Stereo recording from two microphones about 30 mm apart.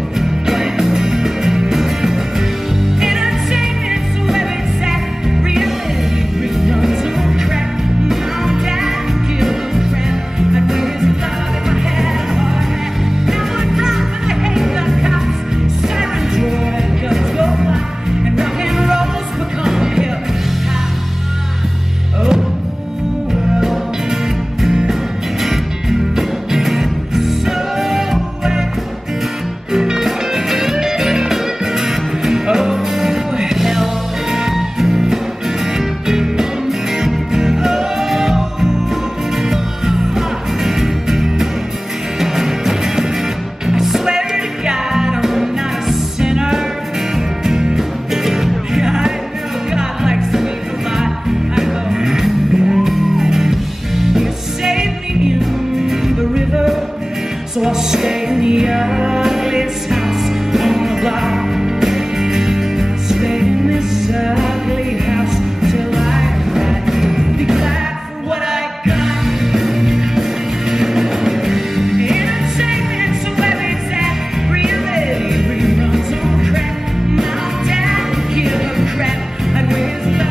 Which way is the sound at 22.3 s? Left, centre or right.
Right.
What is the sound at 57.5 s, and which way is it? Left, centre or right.
Music, centre.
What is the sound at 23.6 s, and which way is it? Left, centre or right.
Music, centre.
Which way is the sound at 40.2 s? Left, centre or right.
Centre.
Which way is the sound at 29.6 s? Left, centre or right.
Centre.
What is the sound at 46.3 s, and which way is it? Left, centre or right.
Music, centre.